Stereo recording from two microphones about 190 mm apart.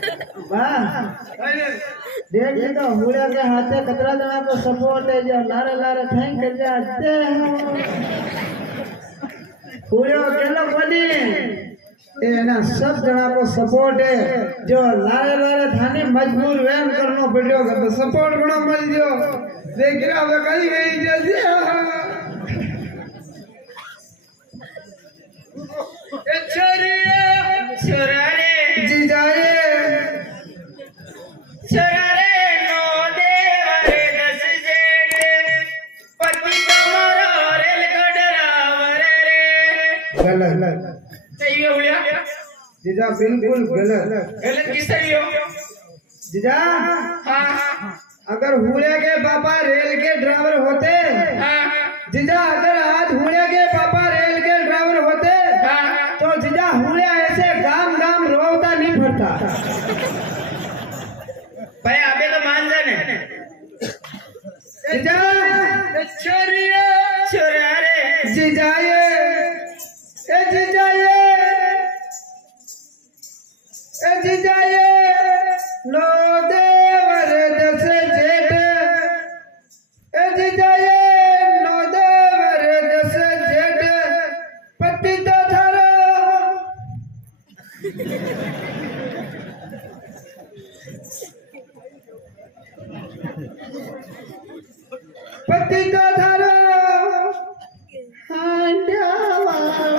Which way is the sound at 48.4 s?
60° right (ahead or behind).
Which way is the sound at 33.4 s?
55° right (ahead or behind).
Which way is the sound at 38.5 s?
60° right (ahead or behind).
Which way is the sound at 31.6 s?
55° right (ahead or behind).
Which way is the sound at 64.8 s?
55° right (ahead or behind).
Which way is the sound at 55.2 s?
60° right (ahead or behind).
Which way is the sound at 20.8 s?
65° right (ahead or behind).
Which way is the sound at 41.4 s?
55° right (ahead or behind).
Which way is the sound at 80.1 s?
60° right (ahead or behind).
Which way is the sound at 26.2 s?
55° right (ahead or behind).